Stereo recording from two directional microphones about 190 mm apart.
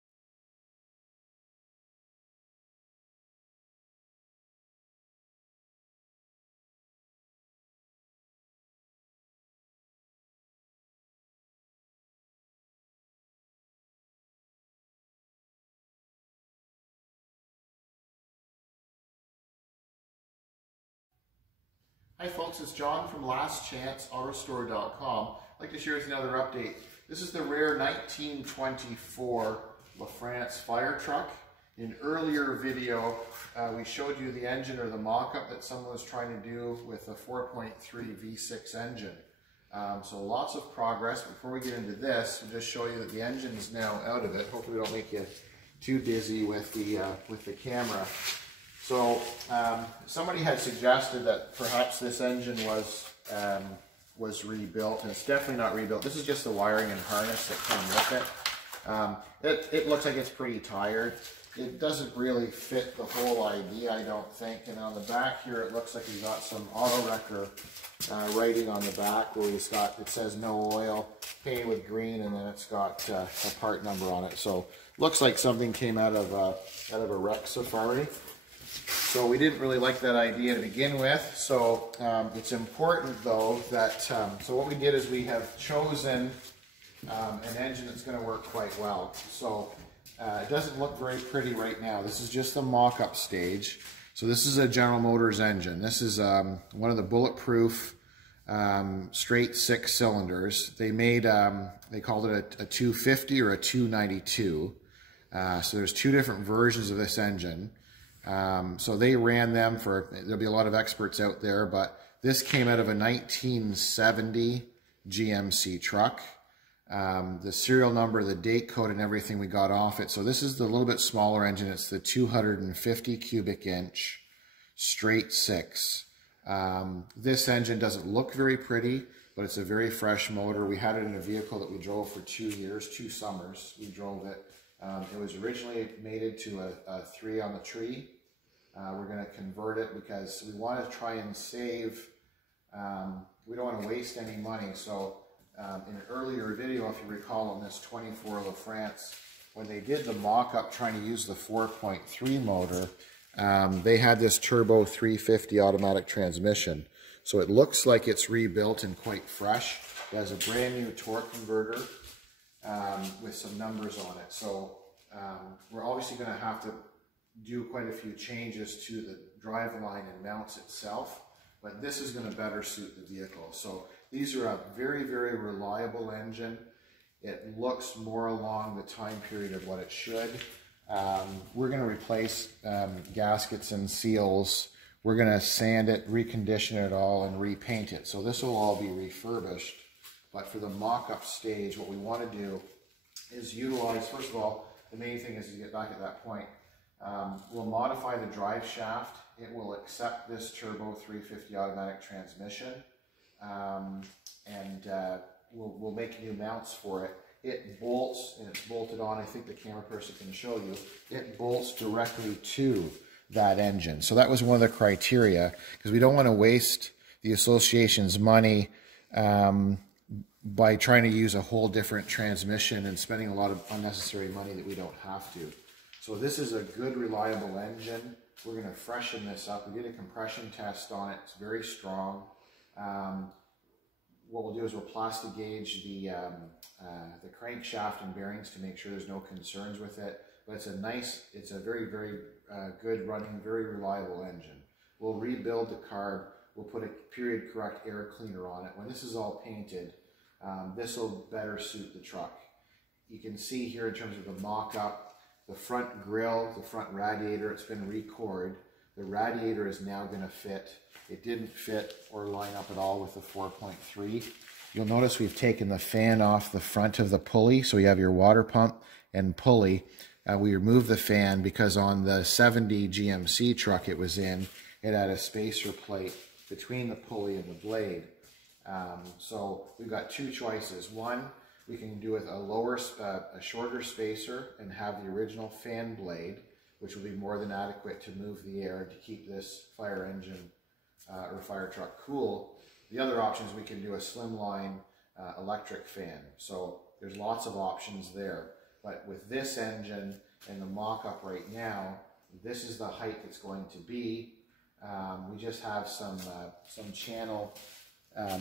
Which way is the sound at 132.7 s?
15° right (ahead or behind).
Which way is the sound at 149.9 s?
15° right (ahead or behind).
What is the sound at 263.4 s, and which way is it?
Speech, 15° right (ahead or behind).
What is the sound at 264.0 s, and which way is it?
Speech, 25° right (ahead or behind).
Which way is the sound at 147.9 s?
15° right (ahead or behind).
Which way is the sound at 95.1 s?
60° right (ahead or behind).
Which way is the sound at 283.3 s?
5° right (ahead or behind).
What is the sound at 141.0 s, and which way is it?
Speech, 15° right (ahead or behind).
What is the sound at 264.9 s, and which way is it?
Speech, 45° right (ahead or behind).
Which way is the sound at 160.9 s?
15° right (ahead or behind).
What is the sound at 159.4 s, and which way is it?
Speech, 40° right (ahead or behind).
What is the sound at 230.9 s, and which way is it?
Speech, 5° right (ahead or behind).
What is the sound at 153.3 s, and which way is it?
Speech, 60° right (ahead or behind).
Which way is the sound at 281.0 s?
5° left (ahead or behind).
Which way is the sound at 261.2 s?
10° right (ahead or behind).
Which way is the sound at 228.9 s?
Centre (ahead or behind).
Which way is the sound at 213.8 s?
55° right (ahead or behind).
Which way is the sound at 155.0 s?
20° right (ahead or behind).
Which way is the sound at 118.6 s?
55° right (ahead or behind).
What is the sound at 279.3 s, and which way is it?
Speech, 5° right (ahead or behind).